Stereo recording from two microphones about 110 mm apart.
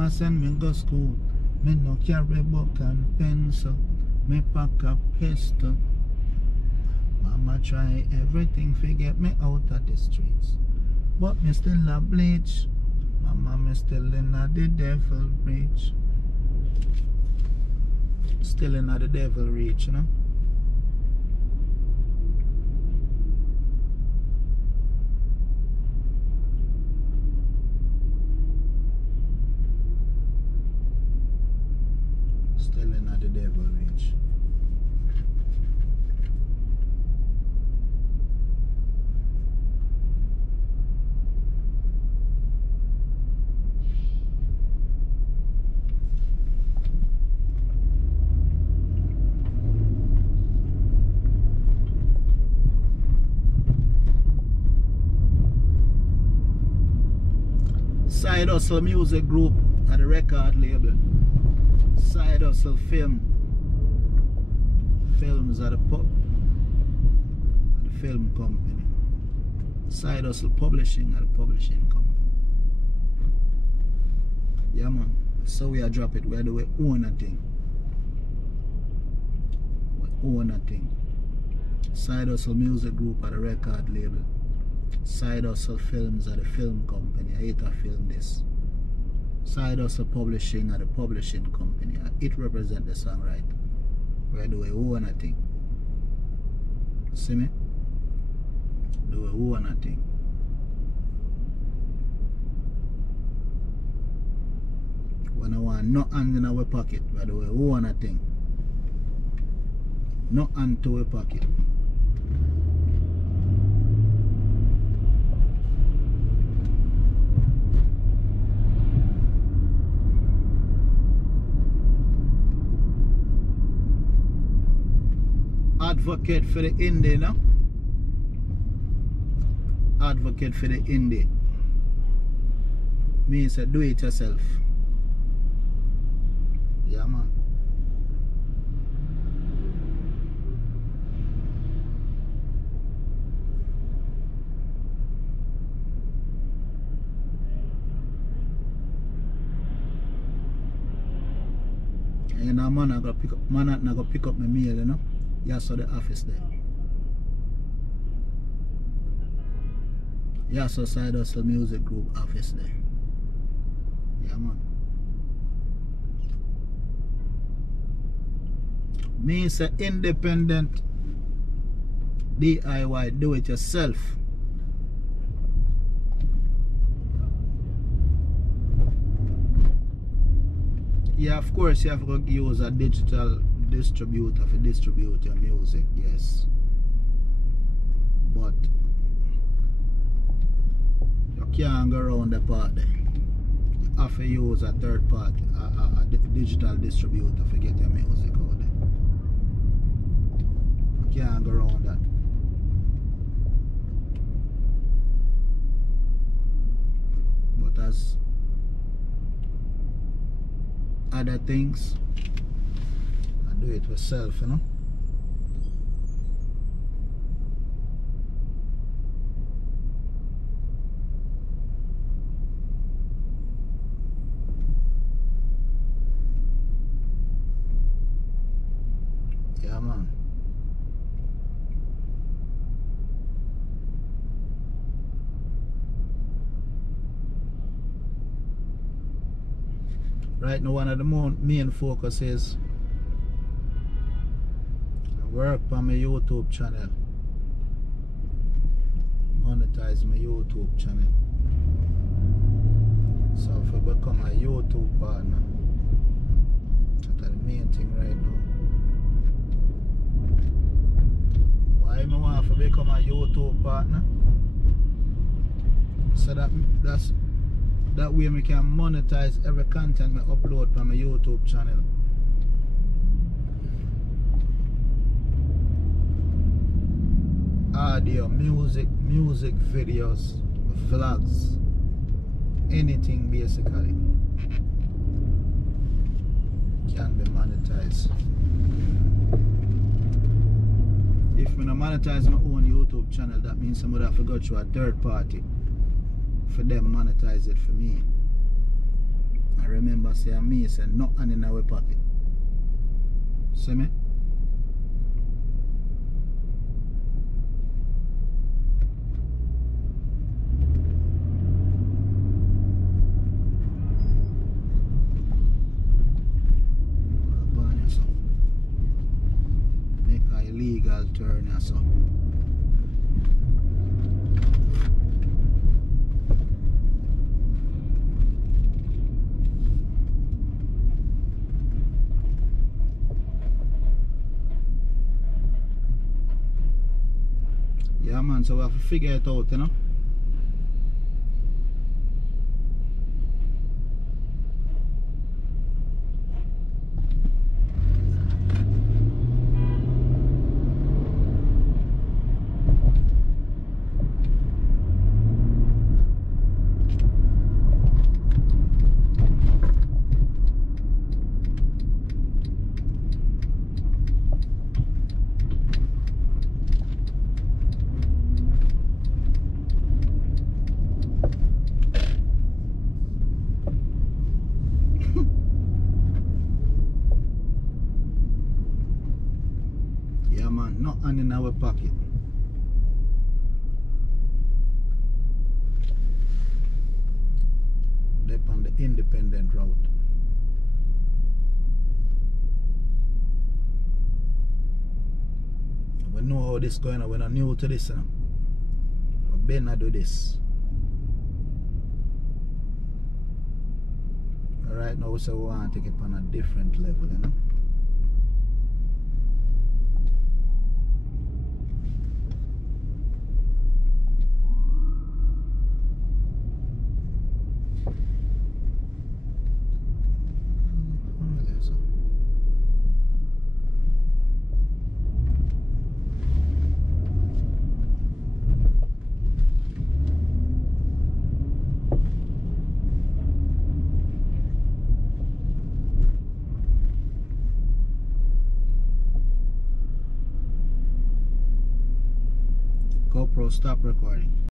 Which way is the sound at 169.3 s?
10° right (ahead or behind).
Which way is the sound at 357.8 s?
10° right (ahead or behind).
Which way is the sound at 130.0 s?
10° right (ahead or behind).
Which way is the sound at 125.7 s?
5° right (ahead or behind).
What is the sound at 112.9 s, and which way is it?
Vehicle, 10° right (ahead or behind).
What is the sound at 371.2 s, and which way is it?
Vehicle, 10° right (ahead or behind).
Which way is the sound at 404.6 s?
10° right (ahead or behind).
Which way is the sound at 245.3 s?
10° right (ahead or behind).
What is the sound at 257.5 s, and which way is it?
Vehicle, 10° right (ahead or behind).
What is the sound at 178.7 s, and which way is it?
Vehicle, 10° right (ahead or behind).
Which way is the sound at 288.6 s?
10° right (ahead or behind).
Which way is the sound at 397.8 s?
5° right (ahead or behind).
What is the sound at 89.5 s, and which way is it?
Speech, 10° right (ahead or behind).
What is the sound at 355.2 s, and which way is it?
Vehicle, 15° right (ahead or behind).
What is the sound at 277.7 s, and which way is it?
A man's voice, 10° right (ahead or behind).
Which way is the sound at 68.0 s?
10° right (ahead or behind).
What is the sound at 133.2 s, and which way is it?
Speech, 10° right (ahead or behind).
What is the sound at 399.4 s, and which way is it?
Speech, 5° right (ahead or behind).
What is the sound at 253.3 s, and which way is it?
A man's voice, 10° right (ahead or behind).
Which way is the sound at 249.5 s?
10° right (ahead or behind).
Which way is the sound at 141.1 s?
10° right (ahead or behind).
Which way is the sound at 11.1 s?
10° right (ahead or behind).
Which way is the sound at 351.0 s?
15° right (ahead or behind).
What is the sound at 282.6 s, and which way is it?
Speech, 5° right (ahead or behind).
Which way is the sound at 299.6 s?
10° right (ahead or behind).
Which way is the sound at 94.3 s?
10° right (ahead or behind).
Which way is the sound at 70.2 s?
5° right (ahead or behind).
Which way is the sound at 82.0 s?
10° right (ahead or behind).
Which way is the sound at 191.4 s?
10° right (ahead or behind).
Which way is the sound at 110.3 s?
10° right (ahead or behind).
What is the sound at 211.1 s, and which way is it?
Vehicle, 10° right (ahead or behind).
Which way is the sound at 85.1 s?
5° right (ahead or behind).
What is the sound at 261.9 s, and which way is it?
Vehicle, 10° right (ahead or behind).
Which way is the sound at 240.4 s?
10° right (ahead or behind).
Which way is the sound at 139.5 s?
15° right (ahead or behind).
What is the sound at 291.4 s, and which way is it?
Speech, 10° right (ahead or behind).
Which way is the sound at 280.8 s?
5° right (ahead or behind).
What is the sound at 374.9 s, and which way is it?
Vehicle, 10° right (ahead or behind).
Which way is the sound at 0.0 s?
10° right (ahead or behind).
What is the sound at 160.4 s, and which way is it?
A man's voice, 10° right (ahead or behind).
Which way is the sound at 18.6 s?
10° right (ahead or behind).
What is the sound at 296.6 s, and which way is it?
Speech, 10° right (ahead or behind).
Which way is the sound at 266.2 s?
5° right (ahead or behind).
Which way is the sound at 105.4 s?
10° right (ahead or behind).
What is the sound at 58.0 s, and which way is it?
Speech, 5° right (ahead or behind).